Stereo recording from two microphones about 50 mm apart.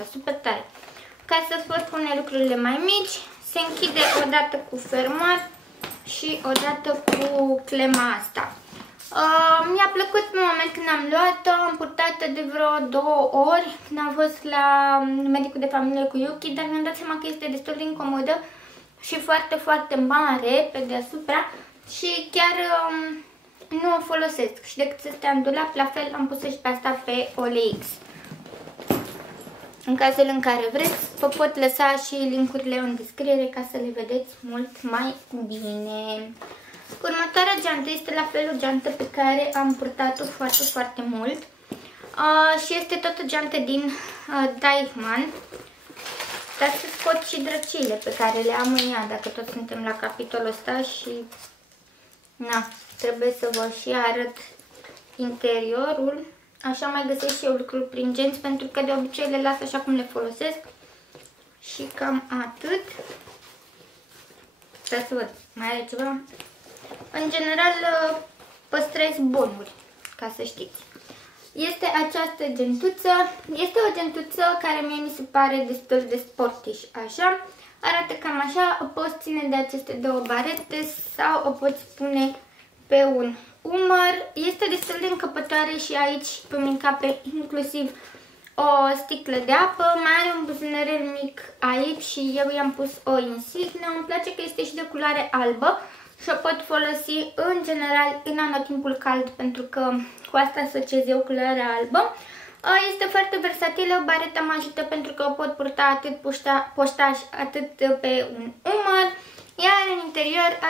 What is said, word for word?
super tare. Ca să vă spune lucrurile mai mici, se închide odată cu fermoar și odată cu clema asta. Uh, Mi-a plăcut în moment când am luat-o, am purtat-o de vreo două ori când am fost la medicul de familie cu Yuki, dar mi-am dat seama că este destul de incomodă și foarte, foarte mare pe deasupra și chiar um, nu o folosesc și decât să stea în dulap, la fel am pus și pe asta pe O L X. În cazul în care vreți, vă pot lăsa și link-urile în descriere ca să le vedeți mult mai bine. Următoarea geantă este la fel o geantă pe care am purtat-o foarte, foarte mult uh, și este tot o geantă din uh, Deichmann. Dar să scot și drăcile pe care le am în ea, dacă tot suntem la capitolul ăsta și na, trebuie să vă și arăt interiorul. Așa mai găsesc și eu lucruri prin genți, pentru că de obicei le las așa cum le folosesc. Și cam atât. Stai să văd, mai are ceva? În general păstrez bonuri, ca să știți. Este această gentuță. Este o gentuță care mie mi se pare destul de sportiș, așa. Arată cam așa, o poți ține de aceste două barete sau o poți pune pe un umăr. Este destul de încăpătoare și aici îmi încape inclusiv o sticlă de apă. Mai are un buzunărel mic aici și eu i-am pus o insignă. Îmi place că este și de culoare albă și o pot folosi în general în anotimpul cald, pentru că cu asta asociez eu culoarea albă. Este foarte versatilă, bareta mă ajută pentru că o pot purta atât poștaș, atât pe un umăr, iar în interior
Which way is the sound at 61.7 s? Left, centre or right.
Centre.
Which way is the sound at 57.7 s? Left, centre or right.
Centre.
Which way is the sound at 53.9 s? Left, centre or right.
Left.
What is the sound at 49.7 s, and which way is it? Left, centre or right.
Speech, centre.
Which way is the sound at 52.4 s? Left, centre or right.
Left.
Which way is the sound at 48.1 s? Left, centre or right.
Left.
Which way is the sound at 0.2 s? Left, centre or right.
Centre.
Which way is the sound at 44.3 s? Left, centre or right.
Centre.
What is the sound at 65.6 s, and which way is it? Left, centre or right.
Speech, left.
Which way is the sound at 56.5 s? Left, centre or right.
Left.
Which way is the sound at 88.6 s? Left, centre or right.
Left.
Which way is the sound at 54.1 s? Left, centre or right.
Centre.